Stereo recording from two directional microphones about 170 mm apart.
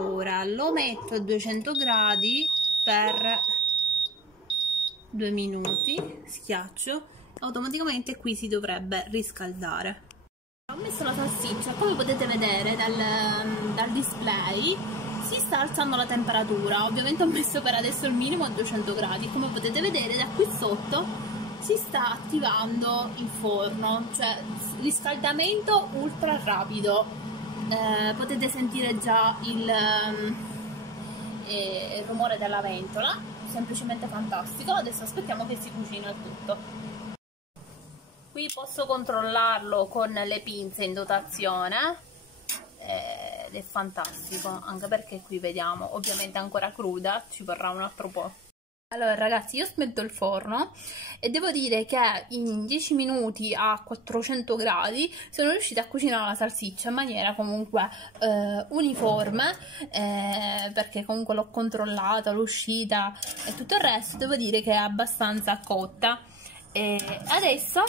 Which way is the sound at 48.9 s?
15° right (ahead or behind).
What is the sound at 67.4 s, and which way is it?
A woman's voice, 10° right (ahead or behind).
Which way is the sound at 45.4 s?
15° left (ahead or behind).